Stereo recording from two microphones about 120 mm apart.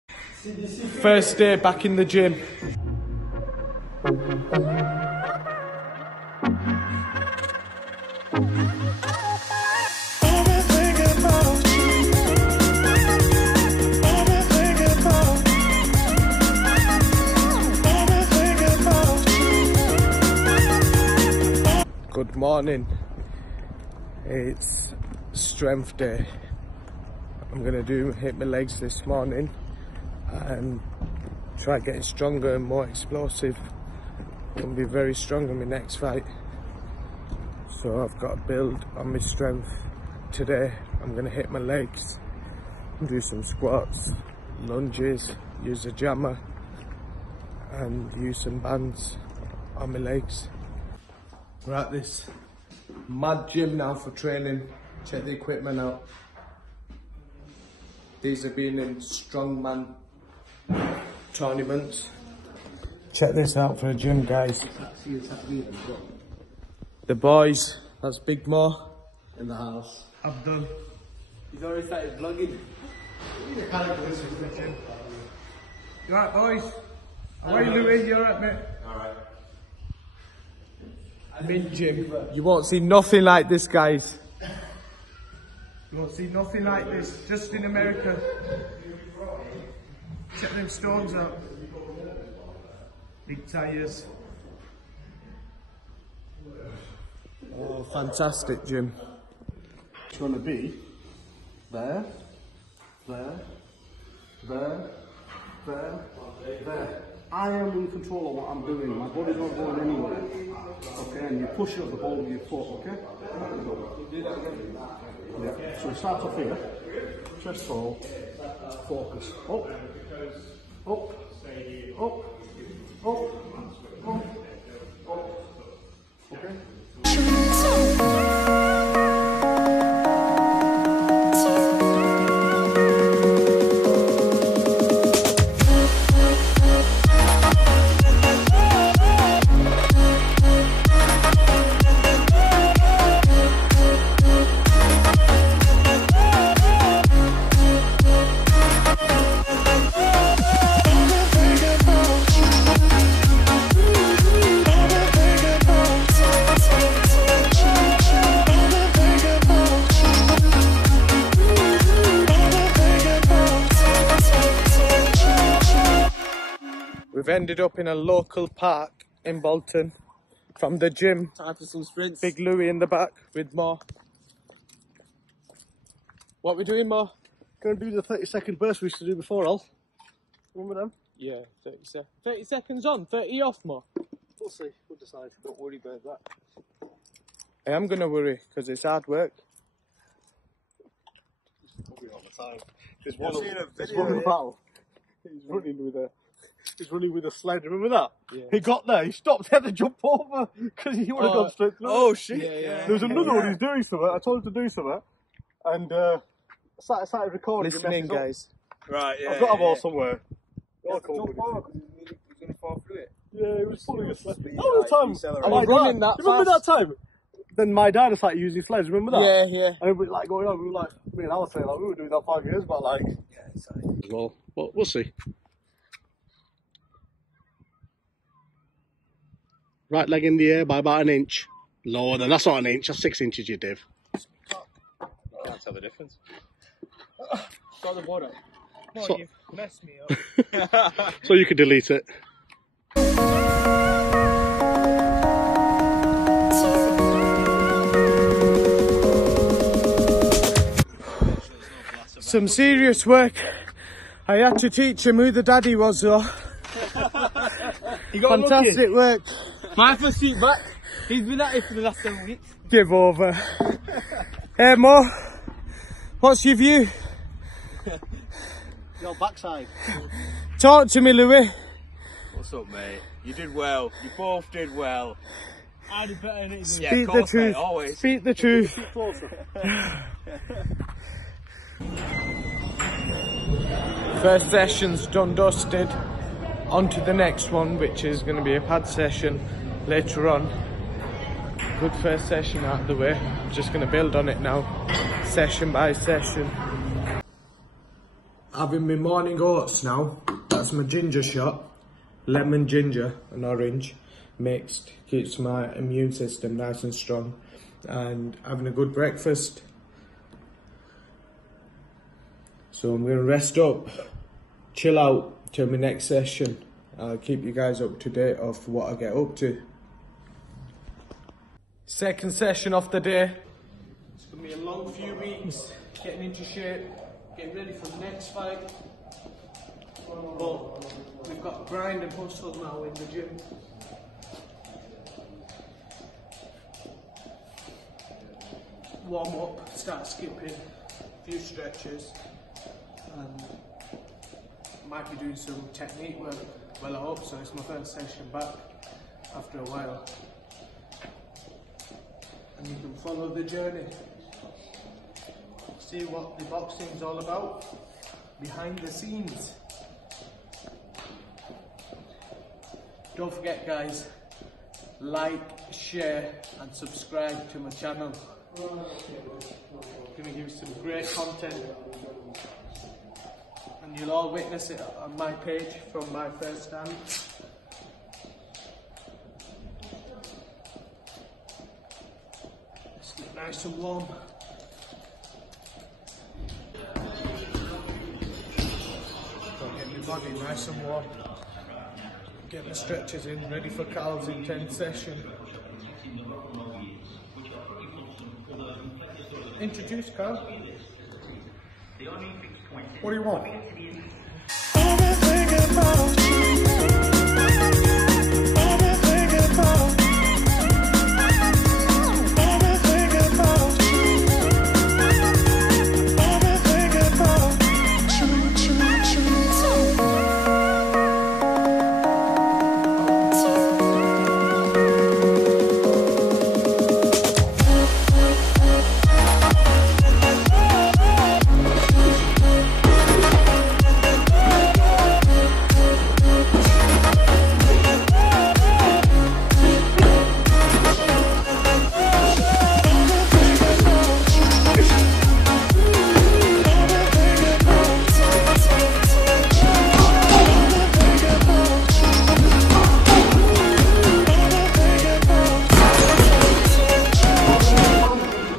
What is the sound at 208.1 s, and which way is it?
Speech, 30° right (ahead or behind).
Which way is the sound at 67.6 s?
35° right (ahead or behind).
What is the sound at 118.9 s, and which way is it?
A man's voice, 5° right (ahead or behind).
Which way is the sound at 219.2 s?
40° right (ahead or behind).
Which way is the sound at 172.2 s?
15° left (ahead or behind).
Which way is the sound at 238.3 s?
Centre (ahead or behind).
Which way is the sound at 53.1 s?
15° right (ahead or behind).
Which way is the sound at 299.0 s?
15° left (ahead or behind).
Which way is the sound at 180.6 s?
20° right (ahead or behind).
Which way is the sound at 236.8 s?
Centre (ahead or behind).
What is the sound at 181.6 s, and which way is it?
Speech, 55° right (ahead or behind).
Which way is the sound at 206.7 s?
30° left (ahead or behind).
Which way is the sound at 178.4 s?
Centre (ahead or behind).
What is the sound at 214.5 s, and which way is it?
Speech, 80° left.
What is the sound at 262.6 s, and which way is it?
Speech, 30° left (ahead or behind).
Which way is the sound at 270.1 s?
35° left (ahead or behind).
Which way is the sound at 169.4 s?
15° left (ahead or behind).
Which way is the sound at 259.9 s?
45° right (ahead or behind).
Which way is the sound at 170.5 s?
35° left (ahead or behind).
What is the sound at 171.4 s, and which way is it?
Speech, 45° right (ahead or behind).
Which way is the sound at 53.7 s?
30° right (ahead or behind).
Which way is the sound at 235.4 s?
50° left (ahead or behind).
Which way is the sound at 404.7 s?
Centre (ahead or behind).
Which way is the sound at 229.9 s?
10° right (ahead or behind).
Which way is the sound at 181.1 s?
45° right (ahead or behind).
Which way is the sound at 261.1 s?
10° left (ahead or behind).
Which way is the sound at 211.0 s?
15° left (ahead or behind).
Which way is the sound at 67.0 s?
15° right (ahead or behind).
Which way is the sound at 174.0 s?
35° right (ahead or behind).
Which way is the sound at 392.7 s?
Centre (ahead or behind).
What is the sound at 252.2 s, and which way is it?
Speech, centre (ahead or behind).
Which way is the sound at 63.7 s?
10° left (ahead or behind).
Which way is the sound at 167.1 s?
Centre (ahead or behind).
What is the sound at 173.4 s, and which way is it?
Speech, 40° right (ahead or behind).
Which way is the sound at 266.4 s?
30° left (ahead or behind).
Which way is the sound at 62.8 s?
25° left (ahead or behind).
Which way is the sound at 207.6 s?
15° right (ahead or behind).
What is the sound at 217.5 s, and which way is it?
Speech, 20° left (ahead or behind).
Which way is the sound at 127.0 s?
Centre (ahead or behind).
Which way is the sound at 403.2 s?
15° left (ahead or behind).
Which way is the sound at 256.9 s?
60° right (ahead or behind).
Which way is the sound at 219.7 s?
20° left (ahead or behind).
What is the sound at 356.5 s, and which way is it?
Speech, 15° right (ahead or behind).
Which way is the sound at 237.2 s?
Centre (ahead or behind).